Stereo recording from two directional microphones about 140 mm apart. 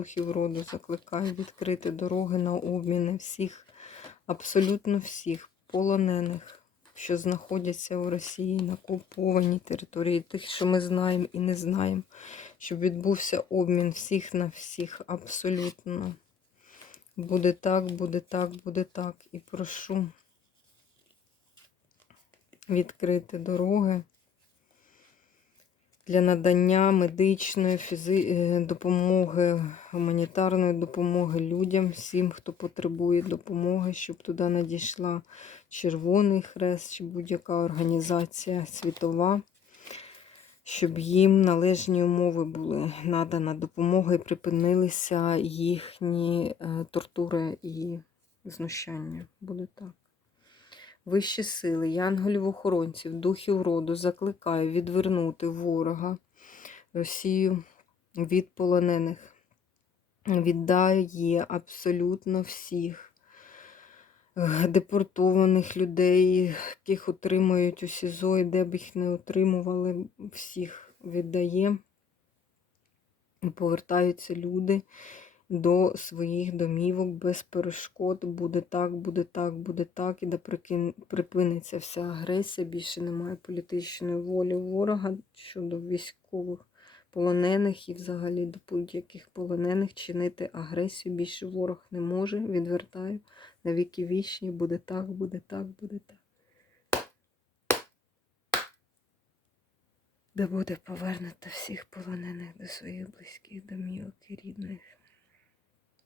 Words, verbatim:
духів роду закликаю відкрити дороги на обміни всіх, абсолютно всіх полонених, що знаходяться у Росії на окупованій території, тих, що ми знаємо і не знаємо, щоб відбувся обмін всіх на всіх, абсолютно. Буде так, буде так, буде так. І прошу відкрити дороги для надання медичної фізи... допомоги, гуманітарної допомоги людям, всім, хто потребує допомоги, щоб туди надійшла Червоний Хрест чи будь-яка організація світова, щоб їм належні умови були надана допомога і припинилися їхні тортури і знущання. Буде так. Вищі сили, янголів-охоронців, духів роду закликаю відвернути ворога, Росію від полонених. Віддає абсолютно всіх депортованих людей, яких отримують у СІЗО, і де б їх не отримували, всіх віддає. Повертаються люди до своїх домівок без перешкод. Буде так, буде так, буде так. І да припиниться вся агресія. Більше немає політичної волі ворога щодо військових полонених і взагалі до будь-яких полонених чинити агресію. Більше ворог не може. Відвертаю. На віки вічні. Буде так, буде так, буде так. Да буде повернуто всіх полонених до своїх близьких домівок і рідних.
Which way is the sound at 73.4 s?
80° left.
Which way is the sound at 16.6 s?
65° left (ahead or behind).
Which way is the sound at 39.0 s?
60° left (ahead or behind).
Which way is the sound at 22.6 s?
60° left (ahead or behind).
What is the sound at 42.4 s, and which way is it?
Speech, 55° left (ahead or behind).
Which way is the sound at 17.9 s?
65° left (ahead or behind).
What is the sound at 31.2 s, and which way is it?
Speech, 50° left (ahead or behind).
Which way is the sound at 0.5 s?
30° left (ahead or behind).